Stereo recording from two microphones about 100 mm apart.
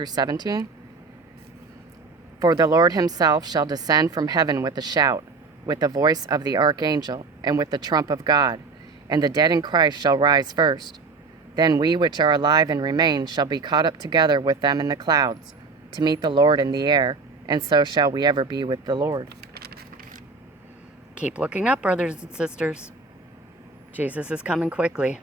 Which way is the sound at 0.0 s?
40° right (ahead or behind).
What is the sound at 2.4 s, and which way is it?
Speech, 40° right (ahead or behind).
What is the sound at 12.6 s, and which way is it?
Speech, 45° right (ahead or behind).